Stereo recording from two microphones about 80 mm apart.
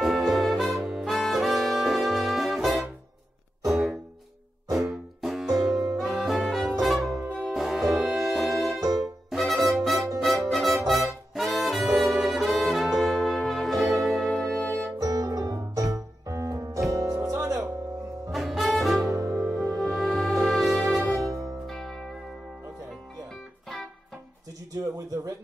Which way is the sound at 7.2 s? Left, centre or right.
Centre.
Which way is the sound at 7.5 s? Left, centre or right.
Centre.